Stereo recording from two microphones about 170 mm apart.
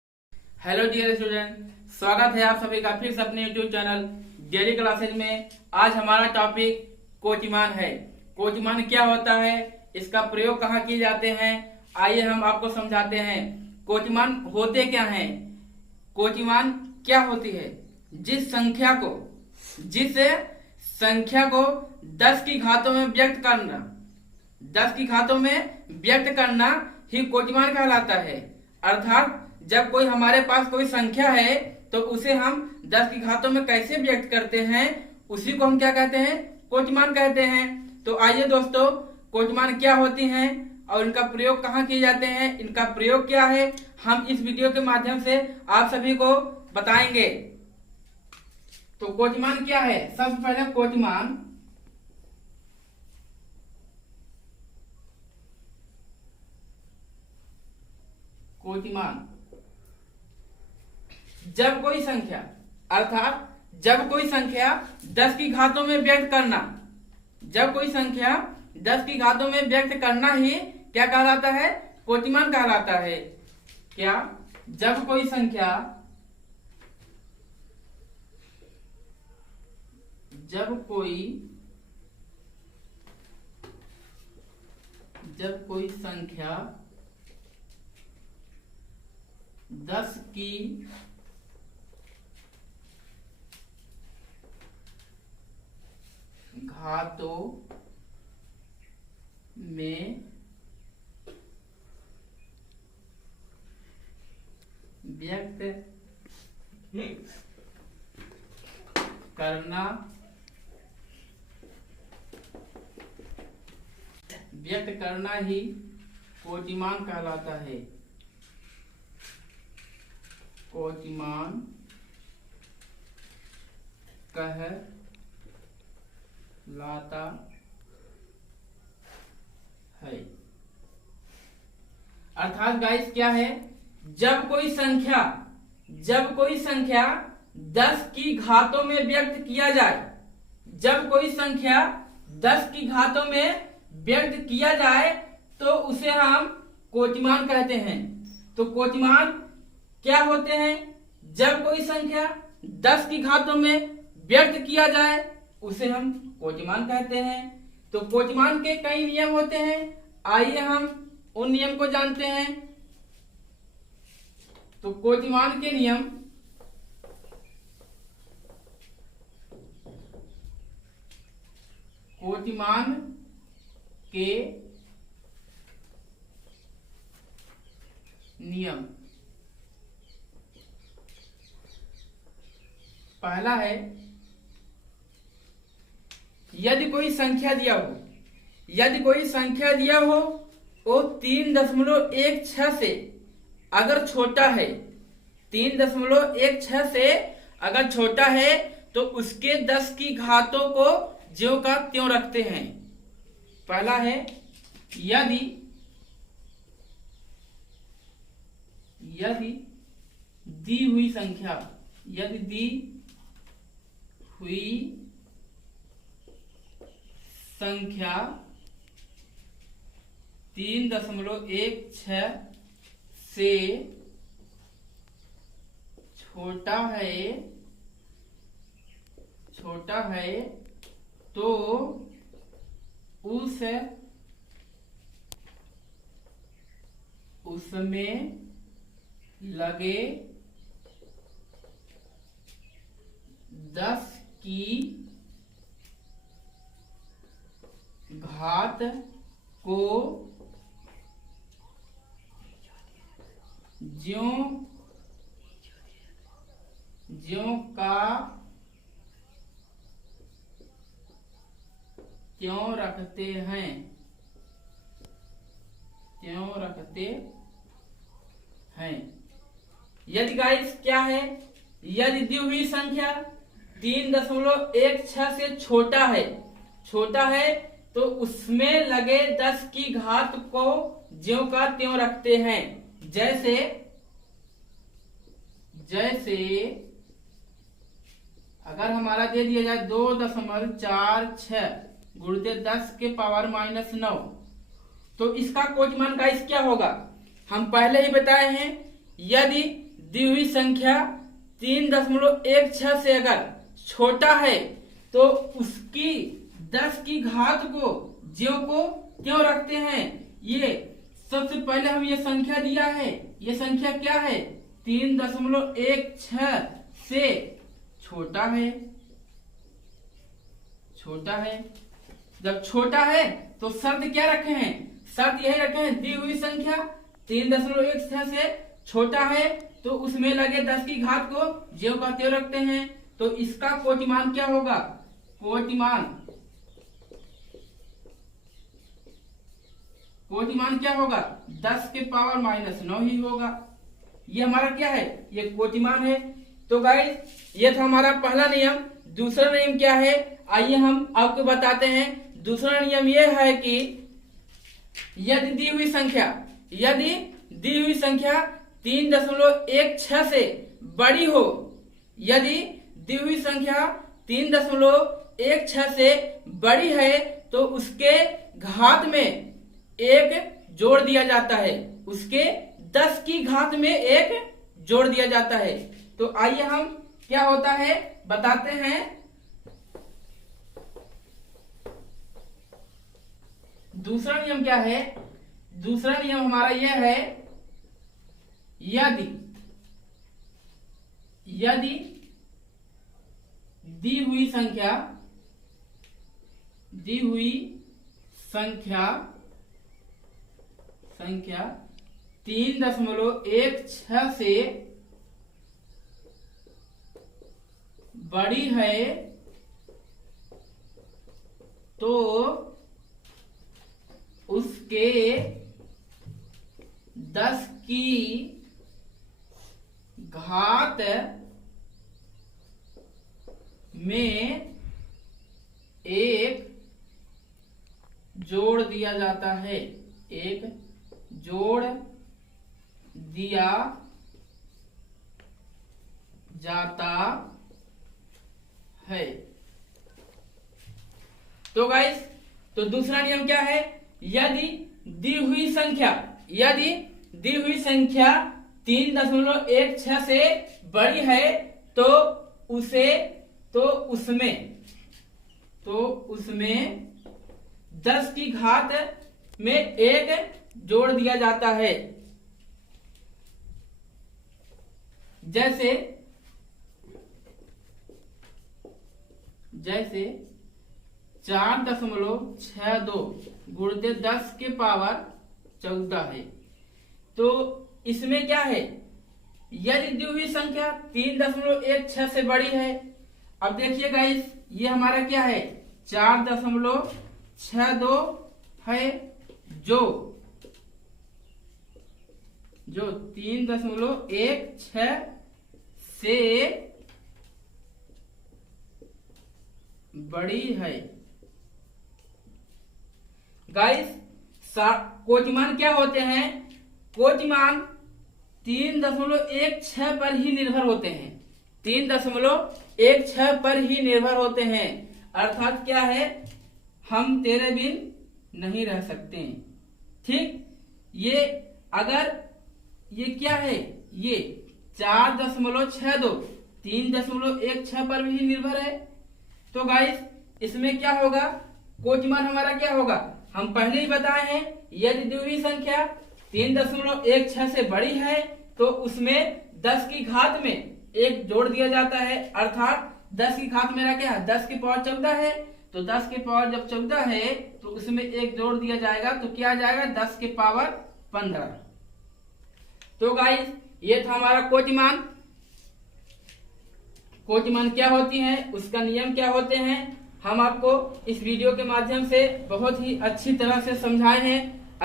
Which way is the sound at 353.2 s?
15° right (ahead or behind).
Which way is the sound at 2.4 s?
15° right (ahead or behind).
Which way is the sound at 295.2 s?
10° right (ahead or behind).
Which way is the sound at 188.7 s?
15° right (ahead or behind).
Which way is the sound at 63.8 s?
15° right (ahead or behind).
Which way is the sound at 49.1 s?
10° right (ahead or behind).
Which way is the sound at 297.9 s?
10° right (ahead or behind).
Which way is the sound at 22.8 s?
20° right (ahead or behind).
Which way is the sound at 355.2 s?
15° right (ahead or behind).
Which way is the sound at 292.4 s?
10° right (ahead or behind).